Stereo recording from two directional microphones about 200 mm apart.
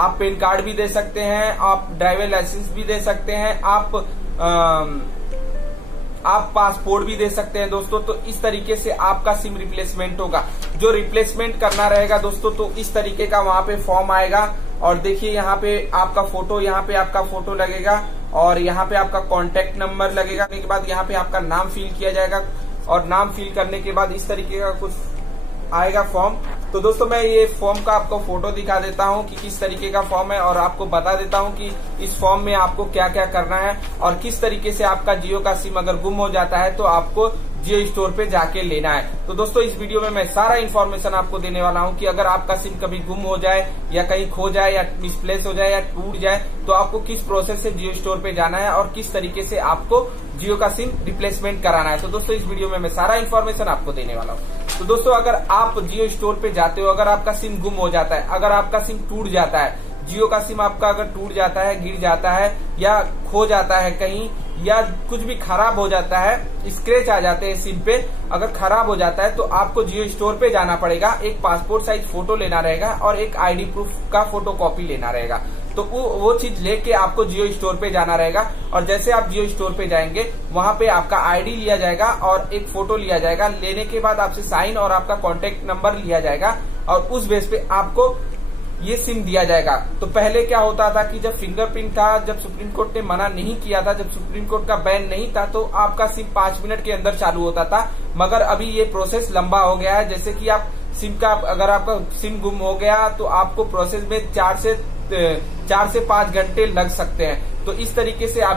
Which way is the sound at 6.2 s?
10° right (ahead or behind).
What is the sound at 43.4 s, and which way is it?
Speech, 10° right (ahead or behind).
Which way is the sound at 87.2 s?
10° right (ahead or behind).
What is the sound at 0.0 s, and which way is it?
Speech, 10° right (ahead or behind).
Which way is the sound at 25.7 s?
15° right (ahead or behind).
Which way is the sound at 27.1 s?
10° right (ahead or behind).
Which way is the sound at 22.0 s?
Centre (ahead or behind).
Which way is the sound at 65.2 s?
10° right (ahead or behind).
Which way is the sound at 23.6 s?
10° right (ahead or behind).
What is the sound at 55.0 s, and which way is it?
Speech, 10° right (ahead or behind).